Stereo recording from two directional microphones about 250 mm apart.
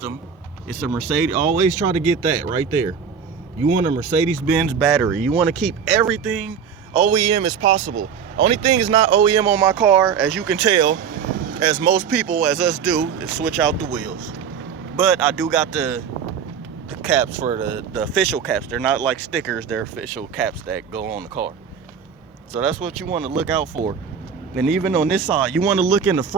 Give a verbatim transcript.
It's a Mercedes. Always try to get that right there. You want a Mercedes-Benz battery. You want to keep everything O E M as possible. Only thing is not O E M on my car, as you can tell, as most people, as us do, is switch out the wheels. But I do got the, the caps for the, the official caps. They're not like stickers. They're official caps that go on the car. So that's what you want to look out for. And even on this side, you want to look in the front.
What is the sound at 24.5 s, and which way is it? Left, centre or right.
Speech, centre.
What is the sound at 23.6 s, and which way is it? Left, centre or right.
Speech, right.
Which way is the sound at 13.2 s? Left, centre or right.
Centre.